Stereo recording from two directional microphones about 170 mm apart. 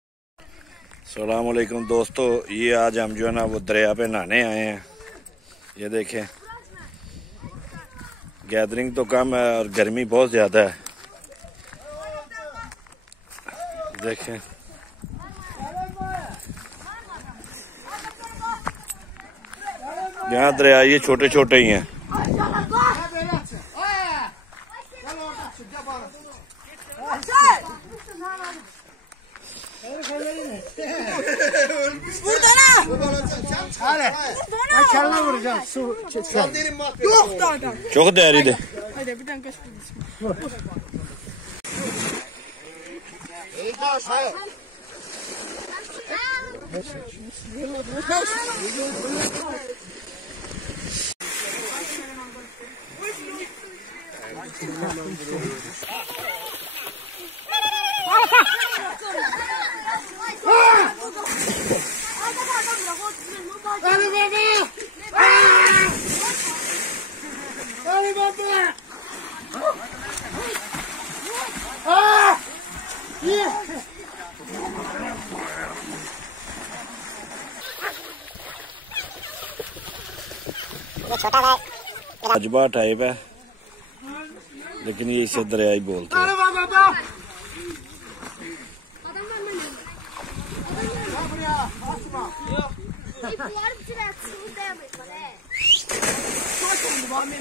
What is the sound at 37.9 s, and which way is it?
Speech, 45° right (ahead or behind).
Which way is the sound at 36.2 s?
35° left (ahead or behind).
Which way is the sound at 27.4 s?
20° right (ahead or behind).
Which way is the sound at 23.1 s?
20° left (ahead or behind).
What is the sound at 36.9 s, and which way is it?
Speech, 55° left (ahead or behind).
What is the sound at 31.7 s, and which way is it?
Speech, 45° left (ahead or behind).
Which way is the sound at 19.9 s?
15° right (ahead or behind).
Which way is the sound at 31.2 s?
70° left (ahead or behind).